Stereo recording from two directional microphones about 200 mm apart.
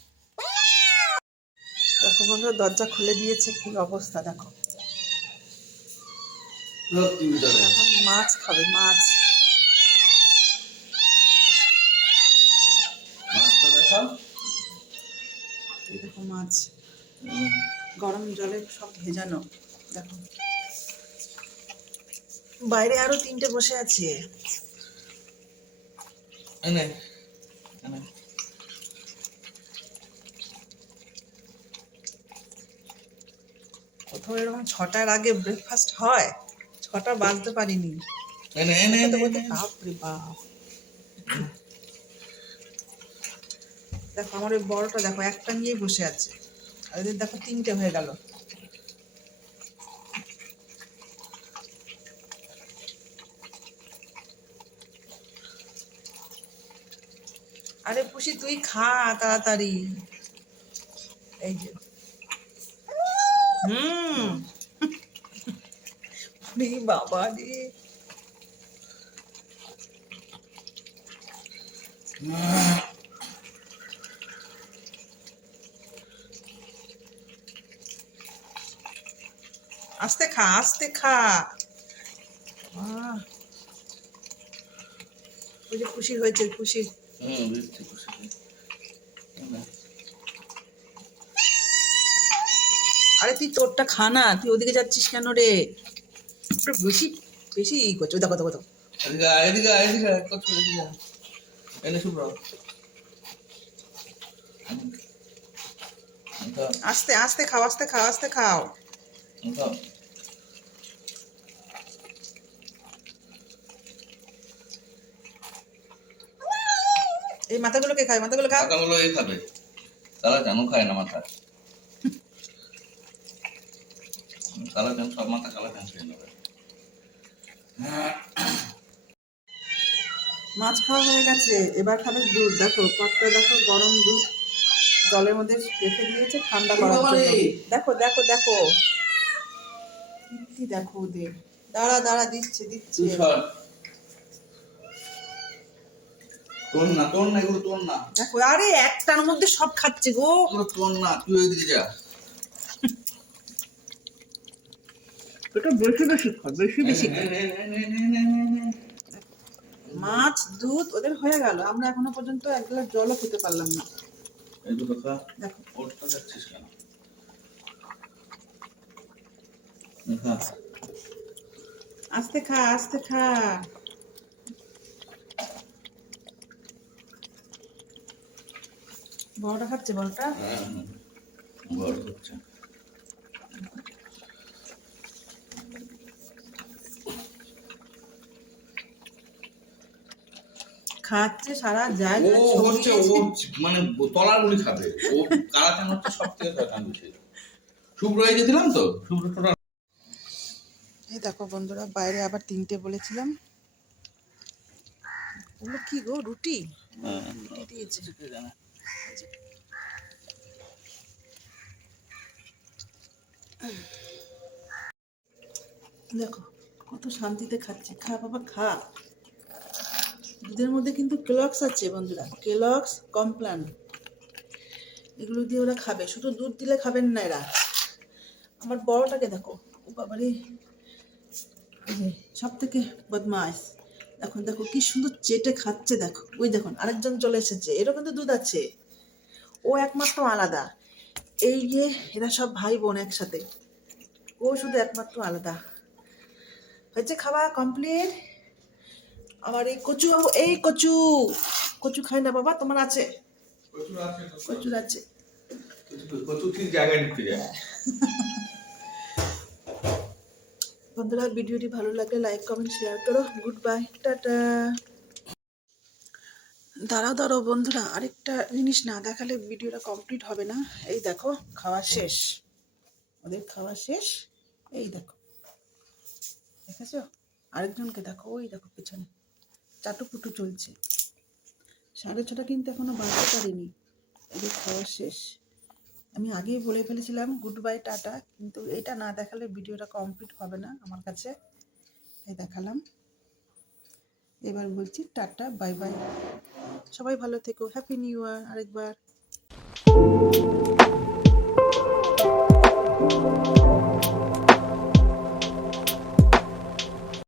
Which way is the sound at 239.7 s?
5° left (ahead or behind).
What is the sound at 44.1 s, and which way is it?
Speech, 5° right (ahead or behind).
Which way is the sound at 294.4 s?
35° left (ahead or behind).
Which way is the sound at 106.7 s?
15° left (ahead or behind).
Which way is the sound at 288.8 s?
10° left (ahead or behind).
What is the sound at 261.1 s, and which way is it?
A woman's voice, centre (ahead or behind).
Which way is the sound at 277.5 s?
10° left (ahead or behind).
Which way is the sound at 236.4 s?
5° left (ahead or behind).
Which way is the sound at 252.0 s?
30° left (ahead or behind).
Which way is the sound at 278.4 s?
Centre (ahead or behind).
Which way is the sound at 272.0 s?
25° left (ahead or behind).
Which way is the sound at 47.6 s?
5° right (ahead or behind).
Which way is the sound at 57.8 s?
Centre (ahead or behind).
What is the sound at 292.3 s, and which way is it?
Speech, 25° left (ahead or behind).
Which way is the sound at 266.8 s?
Centre (ahead or behind).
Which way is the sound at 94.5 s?
20° left (ahead or behind).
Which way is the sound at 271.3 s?
10° left (ahead or behind).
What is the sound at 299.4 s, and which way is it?
Music, centre (ahead or behind).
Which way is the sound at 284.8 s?
30° left (ahead or behind).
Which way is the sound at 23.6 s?
10° right (ahead or behind).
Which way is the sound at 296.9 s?
Centre (ahead or behind).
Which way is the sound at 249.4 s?
30° left (ahead or behind).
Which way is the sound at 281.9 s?
30° left (ahead or behind).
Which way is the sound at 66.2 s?
10° left (ahead or behind).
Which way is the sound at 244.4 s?
15° left (ahead or behind).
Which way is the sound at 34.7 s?
5° right (ahead or behind).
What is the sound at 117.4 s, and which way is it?
Speech, centre (ahead or behind).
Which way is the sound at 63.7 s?
10° left (ahead or behind).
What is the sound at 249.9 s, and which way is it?
Speech, 45° left (ahead or behind).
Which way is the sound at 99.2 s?
55° left (ahead or behind).